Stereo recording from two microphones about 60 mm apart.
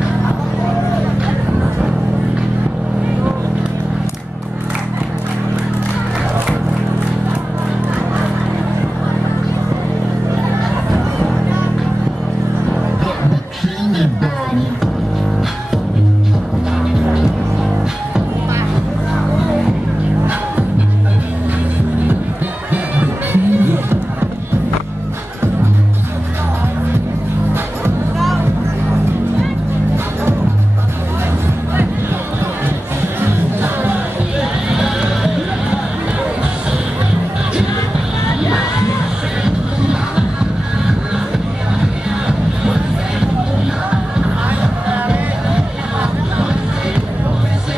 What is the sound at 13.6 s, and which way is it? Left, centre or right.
Music, centre.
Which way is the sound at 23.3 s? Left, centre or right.
Right.